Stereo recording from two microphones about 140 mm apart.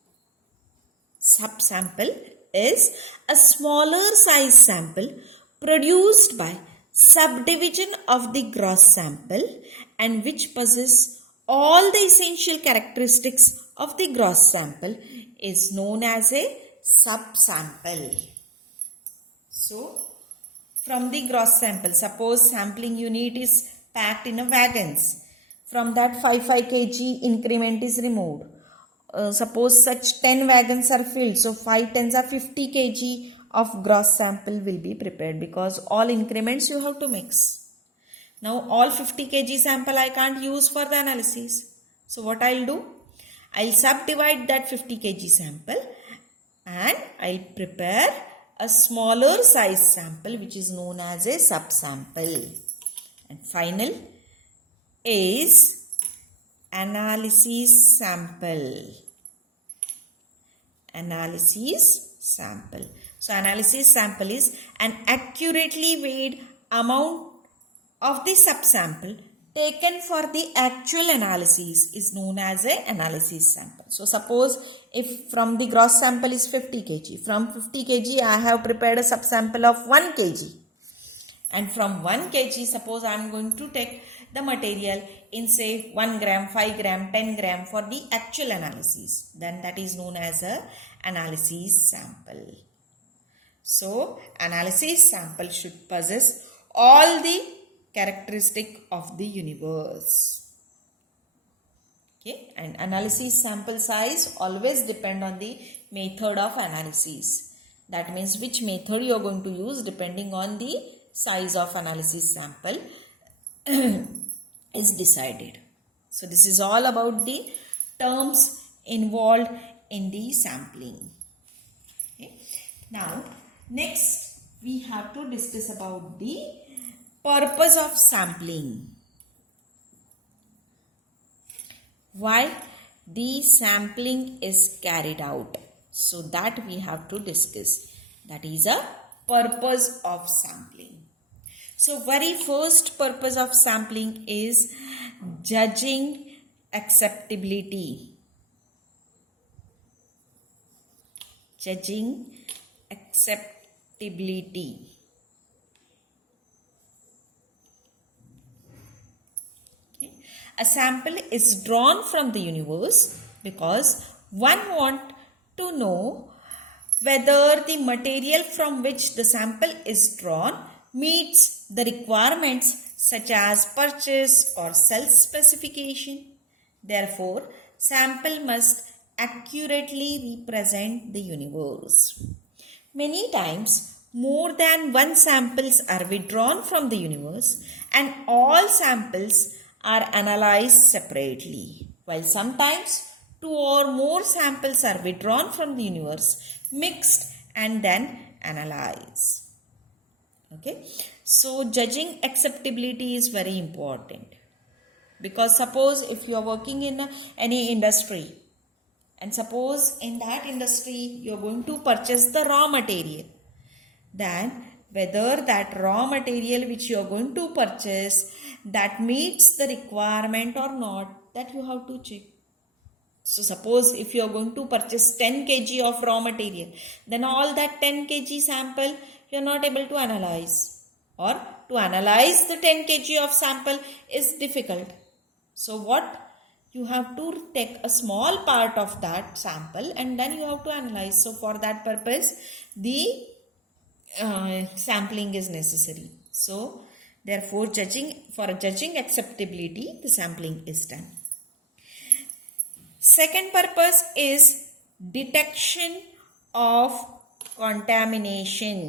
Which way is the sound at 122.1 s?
70° right (ahead or behind).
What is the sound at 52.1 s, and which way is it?
A woman's voice, 45° right (ahead or behind).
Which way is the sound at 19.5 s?
70° right (ahead or behind).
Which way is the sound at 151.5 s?
50° right (ahead or behind).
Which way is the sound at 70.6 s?
20° right (ahead or behind).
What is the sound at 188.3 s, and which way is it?
A woman's voice, 55° right (ahead or behind).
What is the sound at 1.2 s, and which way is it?
A woman's voice, 35° right (ahead or behind).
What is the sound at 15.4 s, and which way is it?
A woman's voice, 50° right (ahead or behind).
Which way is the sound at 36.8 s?
40° right (ahead or behind).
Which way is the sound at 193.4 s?
50° right (ahead or behind).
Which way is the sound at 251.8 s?
65° right (ahead or behind).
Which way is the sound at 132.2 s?
40° right (ahead or behind).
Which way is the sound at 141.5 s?
55° right (ahead or behind).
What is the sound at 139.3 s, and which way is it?
A woman's voice, 65° right (ahead or behind).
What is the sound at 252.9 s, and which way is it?
A woman's voice, 50° right (ahead or behind).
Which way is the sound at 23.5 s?
50° right (ahead or behind).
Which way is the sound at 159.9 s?
60° right (ahead or behind).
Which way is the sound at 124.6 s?
45° right (ahead or behind).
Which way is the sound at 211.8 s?
55° right (ahead or behind).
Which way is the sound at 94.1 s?
60° right (ahead or behind).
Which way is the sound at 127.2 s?
65° right (ahead or behind).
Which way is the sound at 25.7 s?
40° right (ahead or behind).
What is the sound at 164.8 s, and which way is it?
A woman's voice, 50° right (ahead or behind).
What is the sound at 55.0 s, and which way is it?
A woman's voice, 50° right (ahead or behind).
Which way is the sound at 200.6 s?
50° right (ahead or behind).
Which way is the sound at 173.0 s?
60° right (ahead or behind).